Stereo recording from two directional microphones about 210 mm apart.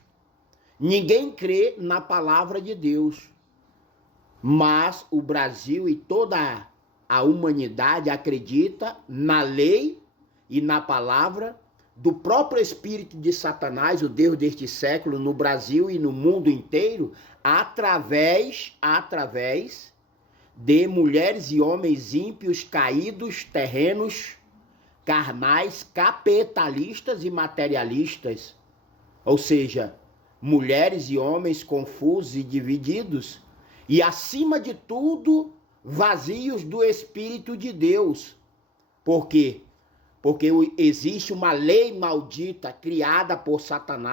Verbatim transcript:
Ninguém crê na palavra de Deus. Mas o Brasil e toda a humanidade acredita na lei e na palavra do próprio espírito de Satanás, o Deus deste século, no Brasil e no mundo inteiro, através, através de mulheres e homens ímpios, caídos, terrenos, carnais, capitalistas e materialistas. Ou seja, mulheres e homens confusos e divididos, e acima de tudo, vazios do Espírito de Deus. Por quê? Porque existe uma lei maldita criada por Satanás,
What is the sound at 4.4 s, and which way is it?
A man's voice, 35° right (ahead or behind).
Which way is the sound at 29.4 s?
35° right (ahead or behind).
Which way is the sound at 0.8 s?
35° right (ahead or behind).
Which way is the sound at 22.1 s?
35° right (ahead or behind).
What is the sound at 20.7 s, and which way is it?
A man's voice, 35° right (ahead or behind).